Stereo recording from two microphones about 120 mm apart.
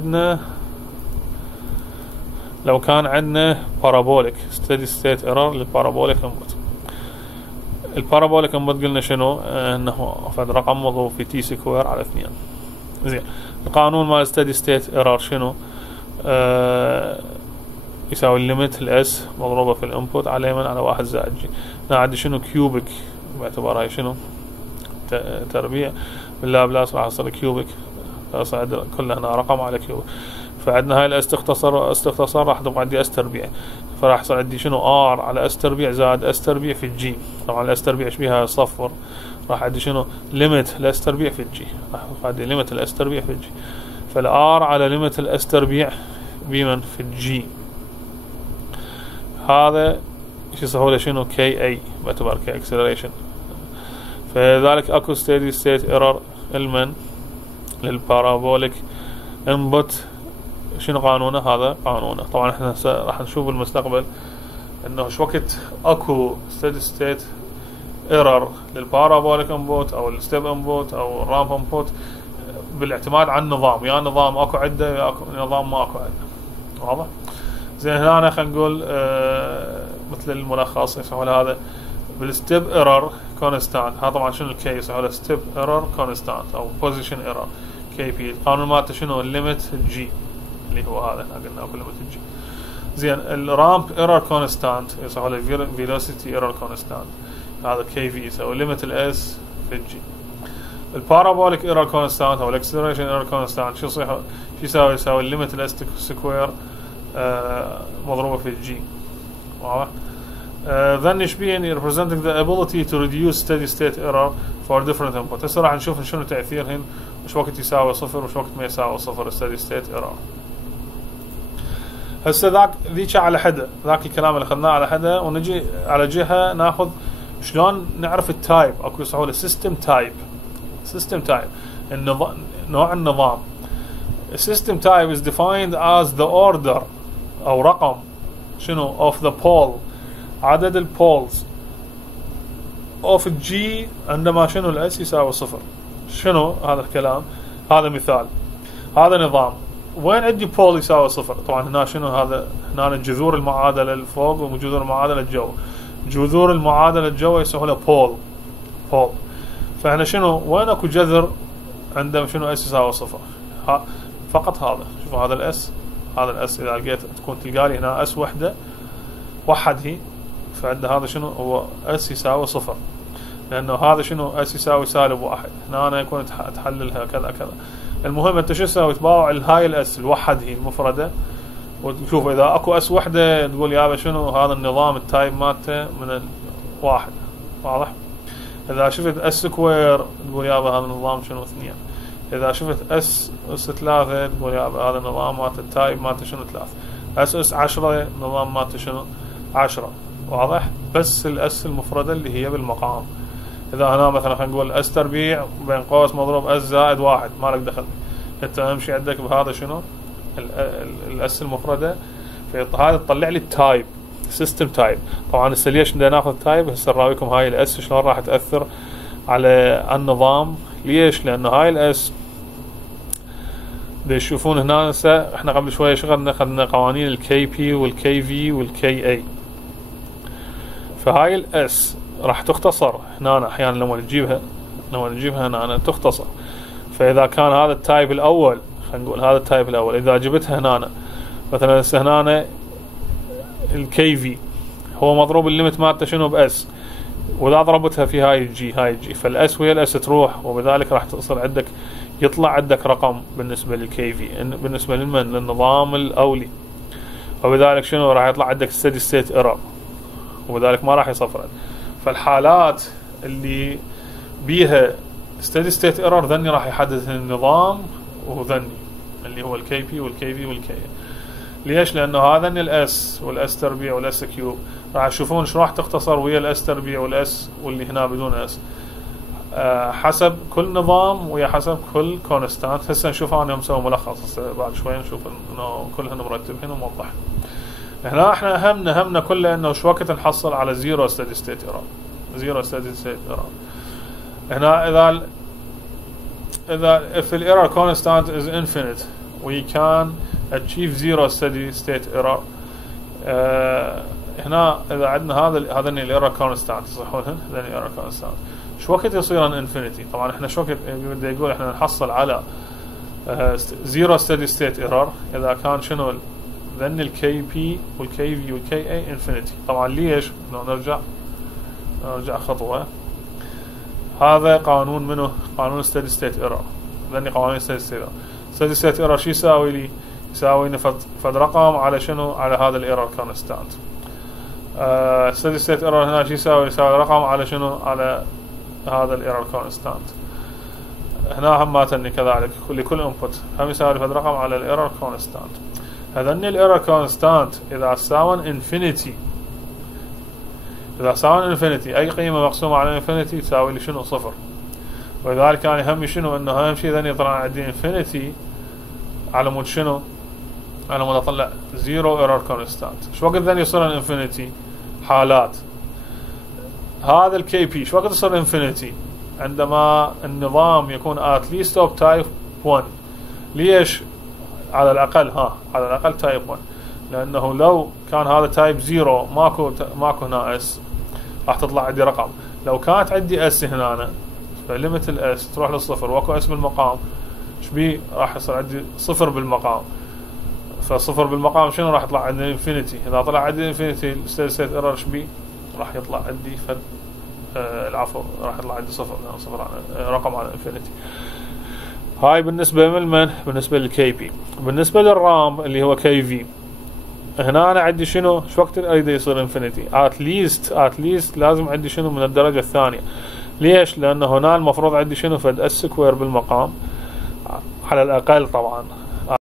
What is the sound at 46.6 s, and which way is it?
Speech, centre (ahead or behind).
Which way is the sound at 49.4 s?
Centre (ahead or behind).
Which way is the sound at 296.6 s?
5° right (ahead or behind).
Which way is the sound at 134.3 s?
Centre (ahead or behind).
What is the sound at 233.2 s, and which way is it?
Speech, 5° right (ahead or behind).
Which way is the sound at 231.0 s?
5° right (ahead or behind).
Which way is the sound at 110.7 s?
Centre (ahead or behind).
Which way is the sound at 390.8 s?
5° right (ahead or behind).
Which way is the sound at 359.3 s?
5° right (ahead or behind).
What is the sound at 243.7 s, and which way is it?
Speech, 5° right (ahead or behind).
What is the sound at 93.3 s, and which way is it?
Speech, 5° right (ahead or behind).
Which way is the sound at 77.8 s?
5° right (ahead or behind).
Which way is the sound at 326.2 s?
5° right (ahead or behind).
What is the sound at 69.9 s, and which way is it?
Speech, 5° right (ahead or behind).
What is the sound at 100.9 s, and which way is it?
Speech, 5° right (ahead or behind).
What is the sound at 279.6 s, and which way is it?
Speech, 5° right (ahead or behind).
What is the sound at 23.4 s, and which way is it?
Speech, centre (ahead or behind).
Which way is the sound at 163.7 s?
5° left (ahead or behind).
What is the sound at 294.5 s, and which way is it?
Speech, 5° right (ahead or behind).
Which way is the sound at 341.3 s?
5° right (ahead or behind).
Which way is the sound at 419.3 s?
5° right (ahead or behind).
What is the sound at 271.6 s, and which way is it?
A man's voice, centre (ahead or behind).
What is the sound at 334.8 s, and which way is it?
Speech, 5° right (ahead or behind).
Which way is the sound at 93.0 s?
5° right (ahead or behind).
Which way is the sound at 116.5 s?
Centre (ahead or behind).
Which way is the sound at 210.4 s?
10° right (ahead or behind).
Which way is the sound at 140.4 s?
5° left (ahead or behind).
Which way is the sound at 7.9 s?
Centre (ahead or behind).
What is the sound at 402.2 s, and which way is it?
Speech, 5° right (ahead or behind).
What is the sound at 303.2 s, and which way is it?
Speech, 5° right (ahead or behind).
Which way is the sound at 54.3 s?
Centre (ahead or behind).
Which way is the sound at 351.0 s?
5° right (ahead or behind).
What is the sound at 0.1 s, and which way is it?
Speech, 5° right (ahead or behind).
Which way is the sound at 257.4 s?
5° right (ahead or behind).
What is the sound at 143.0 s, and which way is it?
Speech, 5° left (ahead or behind).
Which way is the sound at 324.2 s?
5° right (ahead or behind).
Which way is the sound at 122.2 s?
Centre (ahead or behind).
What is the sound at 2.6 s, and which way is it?
Speech, centre (ahead or behind).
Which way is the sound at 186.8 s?
5° left (ahead or behind).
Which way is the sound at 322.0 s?
Centre (ahead or behind).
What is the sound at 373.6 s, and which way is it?
A man's voice, 5° right (ahead or behind).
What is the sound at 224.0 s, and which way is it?
Speech, 5° right (ahead or behind).